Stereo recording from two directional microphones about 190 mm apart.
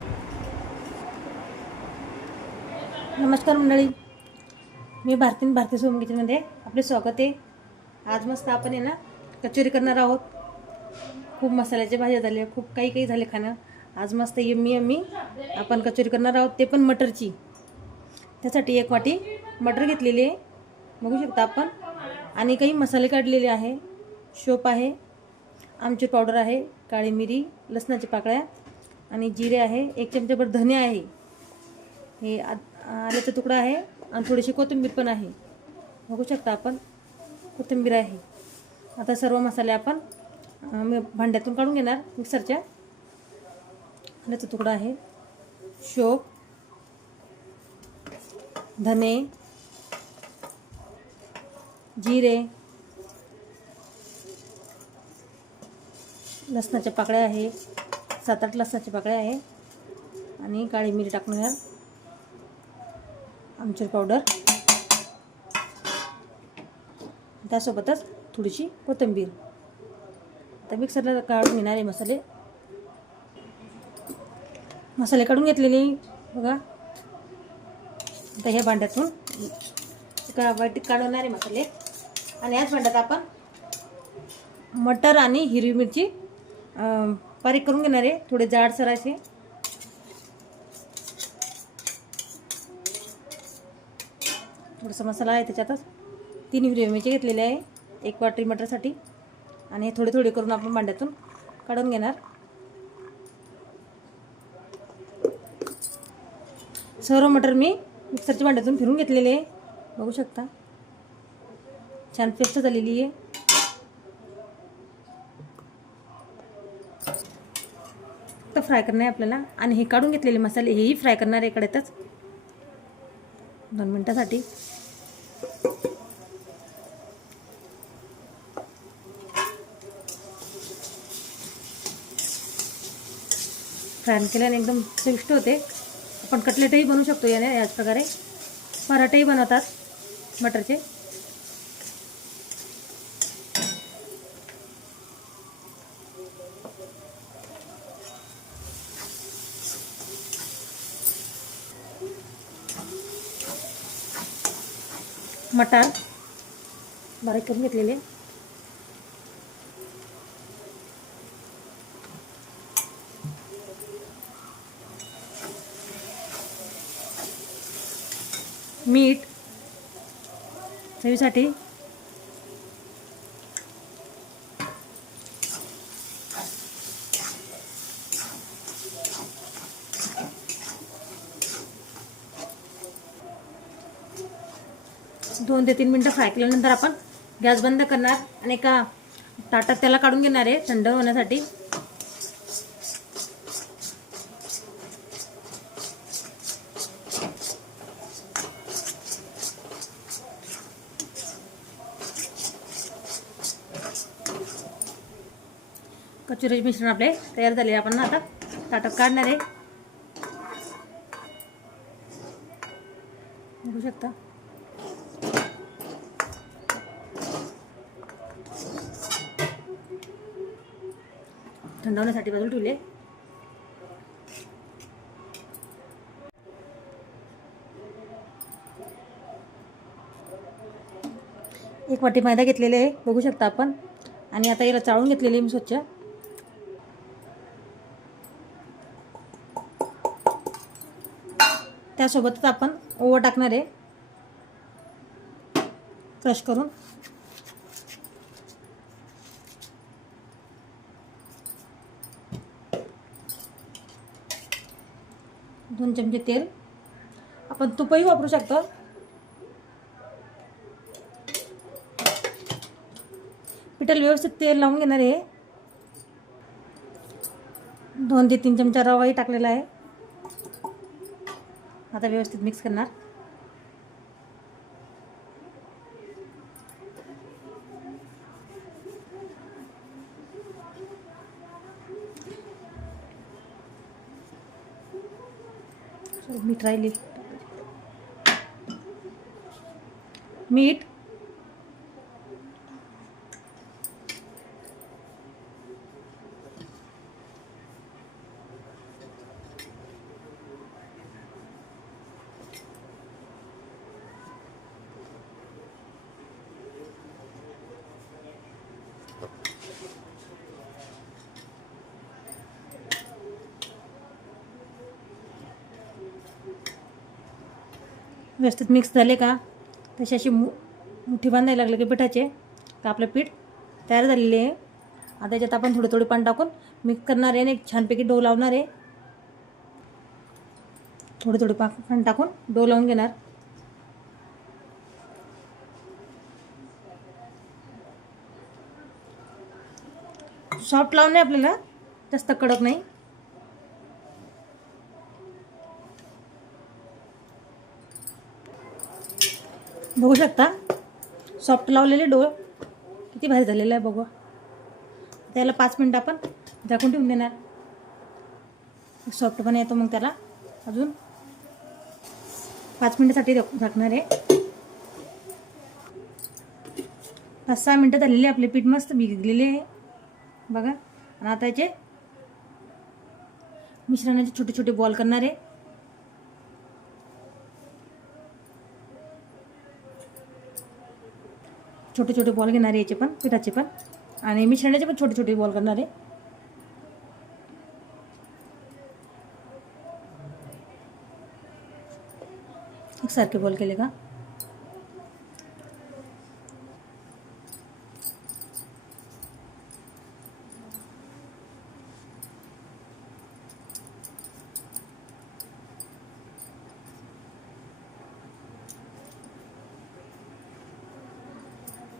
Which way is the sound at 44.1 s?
35° right (ahead or behind).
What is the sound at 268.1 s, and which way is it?
A woman's voice, 20° right (ahead or behind).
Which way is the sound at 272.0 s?
45° right (ahead or behind).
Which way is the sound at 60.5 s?
30° right (ahead or behind).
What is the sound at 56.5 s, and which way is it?
Speech, 35° right (ahead or behind).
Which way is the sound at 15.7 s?
50° right (ahead or behind).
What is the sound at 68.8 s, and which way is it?
A woman's voice, 35° right (ahead or behind).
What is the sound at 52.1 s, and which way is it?
Speech, 30° right (ahead or behind).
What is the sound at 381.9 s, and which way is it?
A woman's voice, 40° right (ahead or behind).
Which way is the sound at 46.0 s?
30° right (ahead or behind).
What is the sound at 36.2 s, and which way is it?
Speech, 35° right (ahead or behind).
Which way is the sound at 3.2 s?
25° right (ahead or behind).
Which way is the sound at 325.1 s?
25° right (ahead or behind).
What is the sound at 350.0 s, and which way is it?
A woman's voice, 30° right (ahead or behind).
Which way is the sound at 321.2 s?
35° right (ahead or behind).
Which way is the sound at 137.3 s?
60° left (ahead or behind).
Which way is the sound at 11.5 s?
50° right (ahead or behind).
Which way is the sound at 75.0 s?
30° right (ahead or behind).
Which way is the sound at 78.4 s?
25° right (ahead or behind).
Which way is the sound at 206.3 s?
60° left (ahead or behind).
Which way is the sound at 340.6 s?
45° right (ahead or behind).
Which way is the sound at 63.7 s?
35° right (ahead or behind).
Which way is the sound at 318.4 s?
40° right (ahead or behind).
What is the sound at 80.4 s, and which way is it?
Speech, 45° right (ahead or behind).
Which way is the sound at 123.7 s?
60° left (ahead or behind).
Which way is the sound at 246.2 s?
35° right (ahead or behind).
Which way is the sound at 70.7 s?
40° right (ahead or behind).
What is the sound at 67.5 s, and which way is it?
A woman's voice, 35° right (ahead or behind).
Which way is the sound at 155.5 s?
60° left (ahead or behind).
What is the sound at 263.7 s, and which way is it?
A woman's voice, 25° right (ahead or behind).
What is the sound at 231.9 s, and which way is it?
A woman's voice, 15° right (ahead or behind).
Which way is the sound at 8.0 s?
50° right (ahead or behind).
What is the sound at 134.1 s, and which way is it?
A woman's voice, 65° left (ahead or behind).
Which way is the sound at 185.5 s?
60° left (ahead or behind).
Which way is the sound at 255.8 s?
25° right (ahead or behind).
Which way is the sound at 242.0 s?
40° right (ahead or behind).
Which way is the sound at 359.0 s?
40° right (ahead or behind).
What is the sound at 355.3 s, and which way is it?
A woman's voice, 40° right (ahead or behind).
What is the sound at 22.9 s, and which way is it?
Speech, 30° right (ahead or behind).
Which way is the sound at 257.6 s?
25° right (ahead or behind).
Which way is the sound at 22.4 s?
35° right (ahead or behind).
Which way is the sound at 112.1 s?
30° right (ahead or behind).